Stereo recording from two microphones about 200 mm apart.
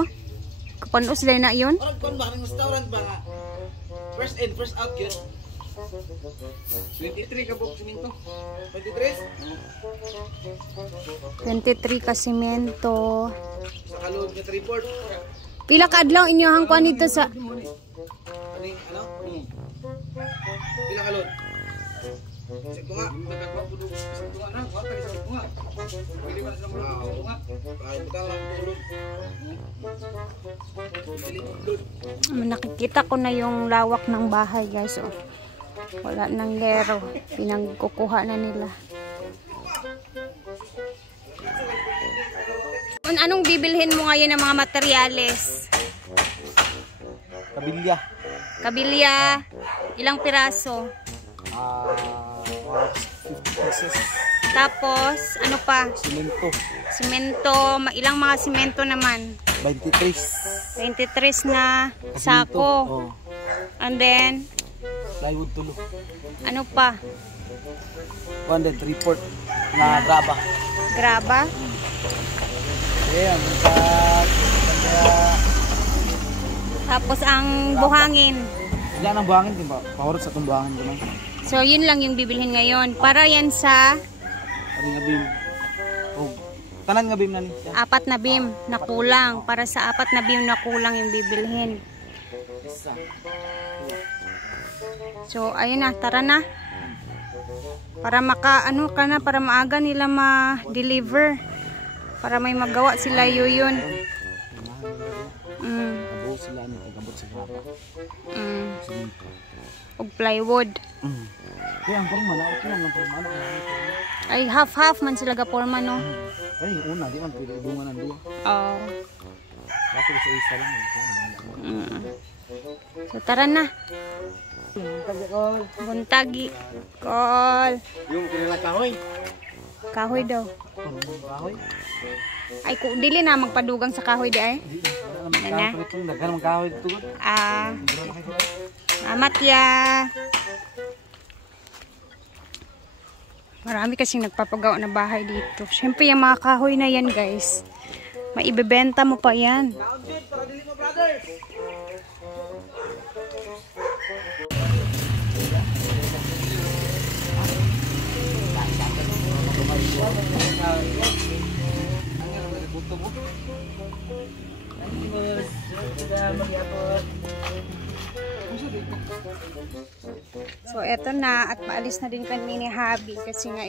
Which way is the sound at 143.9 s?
5° right (ahead or behind).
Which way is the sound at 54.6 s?
5° right (ahead or behind).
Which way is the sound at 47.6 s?
20° right (ahead or behind).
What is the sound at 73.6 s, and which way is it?
Vehicle, 25° right (ahead or behind).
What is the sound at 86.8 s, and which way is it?
A man's voice, 20° right (ahead or behind).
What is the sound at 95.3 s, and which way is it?
Speech, 20° right (ahead or behind).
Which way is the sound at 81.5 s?
20° right (ahead or behind).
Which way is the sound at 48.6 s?
5° right (ahead or behind).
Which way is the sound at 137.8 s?
60° right (ahead or behind).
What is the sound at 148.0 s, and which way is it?
Speech, 15° right (ahead or behind).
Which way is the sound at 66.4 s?
15° right (ahead or behind).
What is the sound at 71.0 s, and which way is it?
A woman's voice, 10° right (ahead or behind).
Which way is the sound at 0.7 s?
10° right (ahead or behind).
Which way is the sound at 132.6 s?
20° right (ahead or behind).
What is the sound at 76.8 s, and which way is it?
A woman's voice, 15° right (ahead or behind).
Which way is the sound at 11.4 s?
15° right (ahead or behind).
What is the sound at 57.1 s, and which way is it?
A child's voice, 5° right (ahead or behind).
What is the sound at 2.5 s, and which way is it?
A man's voice, 35° right (ahead or behind).